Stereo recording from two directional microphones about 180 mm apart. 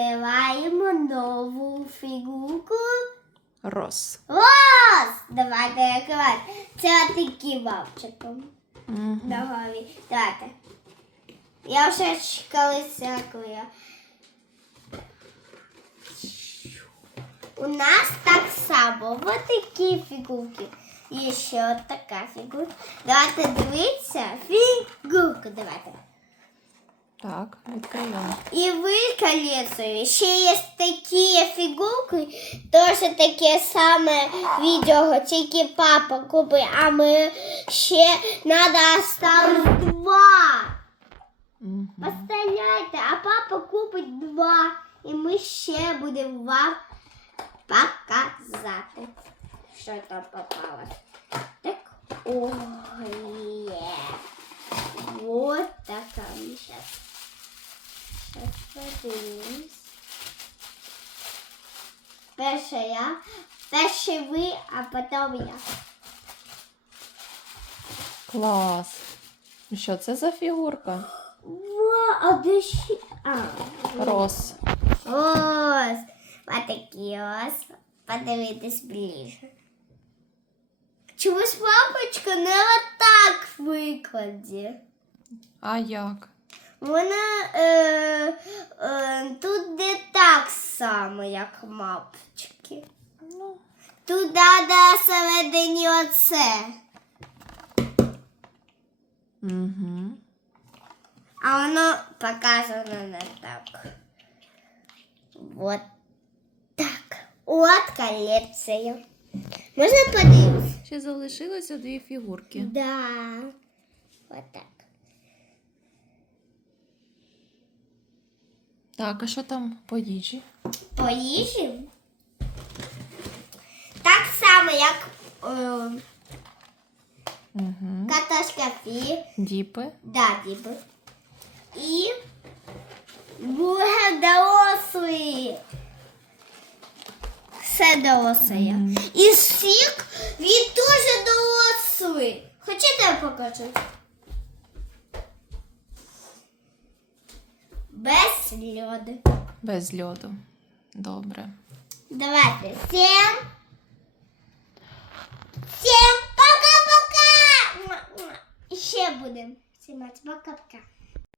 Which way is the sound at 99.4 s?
Centre (ahead or behind).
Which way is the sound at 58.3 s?
30° left (ahead or behind).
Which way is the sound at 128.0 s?
25° right (ahead or behind).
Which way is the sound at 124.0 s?
10° right (ahead or behind).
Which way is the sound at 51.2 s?
20° left (ahead or behind).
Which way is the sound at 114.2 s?
45° right (ahead or behind).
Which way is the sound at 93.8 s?
10° right (ahead or behind).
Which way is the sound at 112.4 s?
20° right (ahead or behind).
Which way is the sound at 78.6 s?
45° right (ahead or behind).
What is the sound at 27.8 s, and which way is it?
A child's voice, 10° right (ahead or behind).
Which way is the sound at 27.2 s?
Centre (ahead or behind).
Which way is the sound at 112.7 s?
55° right (ahead or behind).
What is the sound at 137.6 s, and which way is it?
A woman's voice, 55° right (ahead or behind).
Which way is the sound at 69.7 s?
30° left (ahead or behind).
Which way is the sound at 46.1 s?
20° left (ahead or behind).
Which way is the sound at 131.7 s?
10° right (ahead or behind).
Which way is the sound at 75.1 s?
10° right (ahead or behind).